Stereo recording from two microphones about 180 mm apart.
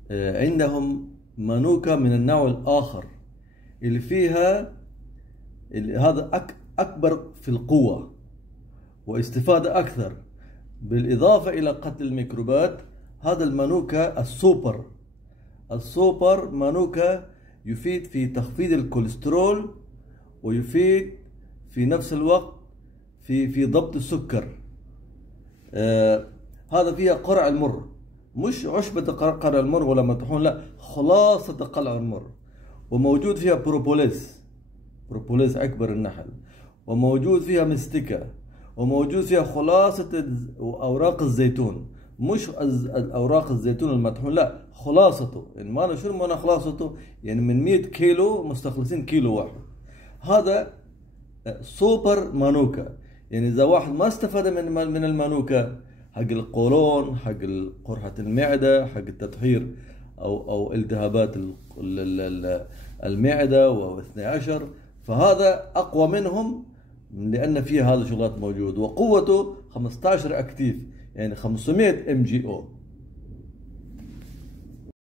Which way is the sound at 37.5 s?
45° left (ahead or behind).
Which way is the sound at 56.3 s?
45° left (ahead or behind).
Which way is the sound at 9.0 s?
45° left (ahead or behind).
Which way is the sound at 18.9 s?
45° left (ahead or behind).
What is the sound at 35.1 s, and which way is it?
A man's voice, 40° left (ahead or behind).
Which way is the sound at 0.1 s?
45° left (ahead or behind).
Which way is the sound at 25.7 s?
40° left (ahead or behind).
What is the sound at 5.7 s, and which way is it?
A man's voice, 45° left (ahead or behind).